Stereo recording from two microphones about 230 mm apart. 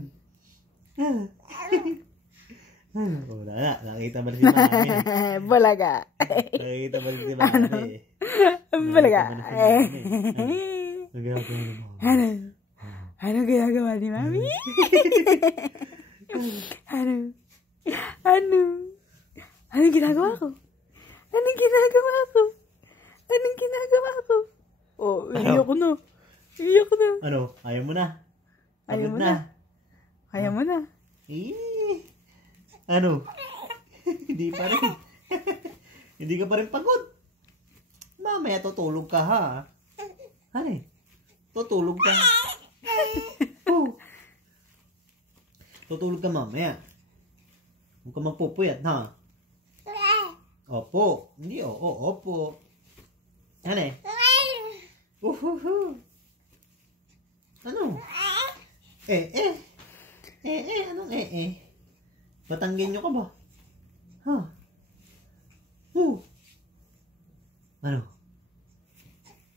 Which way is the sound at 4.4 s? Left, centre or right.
Centre.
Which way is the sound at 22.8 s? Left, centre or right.
Centre.